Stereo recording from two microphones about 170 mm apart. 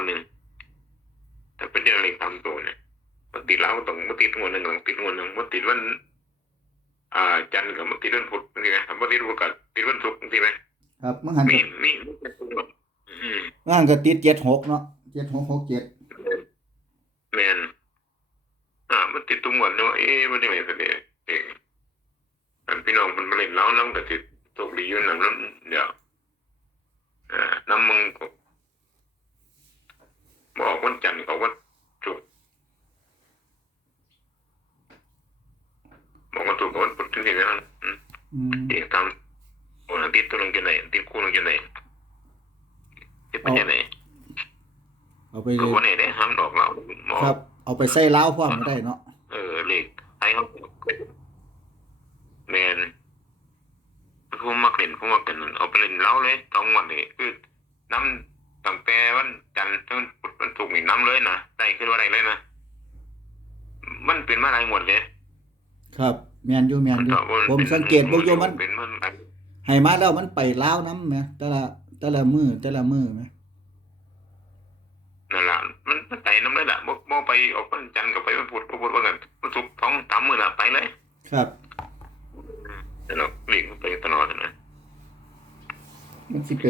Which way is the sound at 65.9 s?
30° right (ahead or behind).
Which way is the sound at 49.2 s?
10° left (ahead or behind).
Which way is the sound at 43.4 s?
5° left (ahead or behind).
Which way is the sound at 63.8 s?
10° left (ahead or behind).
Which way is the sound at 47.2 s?
30° right (ahead or behind).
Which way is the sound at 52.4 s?
10° left (ahead or behind).